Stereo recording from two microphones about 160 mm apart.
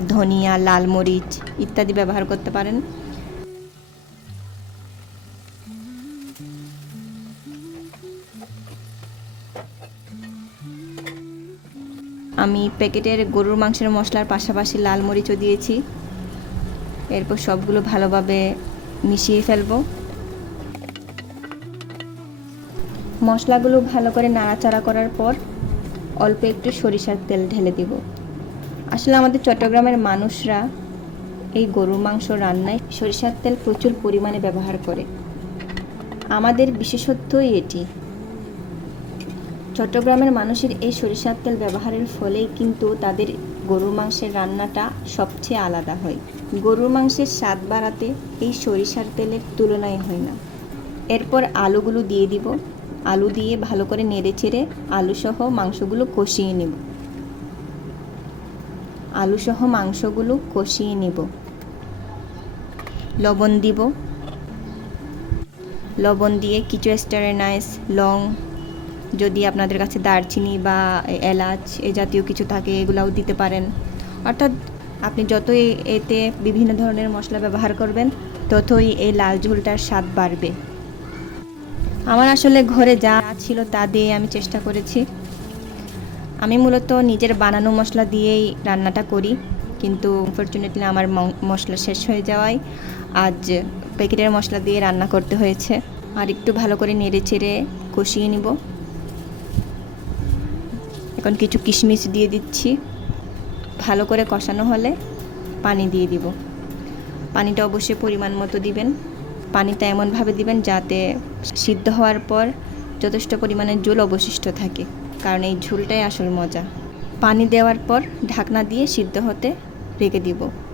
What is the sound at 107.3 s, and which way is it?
A woman's voice, 55° left (ahead or behind).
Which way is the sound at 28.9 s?
55° left (ahead or behind).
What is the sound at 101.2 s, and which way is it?
Speech, 55° left (ahead or behind).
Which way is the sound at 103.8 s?
45° left (ahead or behind).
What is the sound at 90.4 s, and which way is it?
A woman's voice, 60° left (ahead or behind).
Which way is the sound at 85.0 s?
85° left.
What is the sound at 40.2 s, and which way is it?
A woman's voice, 40° left (ahead or behind).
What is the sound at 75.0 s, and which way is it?
Speech, 50° left (ahead or behind).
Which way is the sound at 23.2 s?
30° left (ahead or behind).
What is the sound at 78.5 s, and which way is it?
Speech, 75° left (ahead or behind).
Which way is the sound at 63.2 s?
70° left (ahead or behind).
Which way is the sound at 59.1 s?
40° left (ahead or behind).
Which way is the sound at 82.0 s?
55° left (ahead or behind).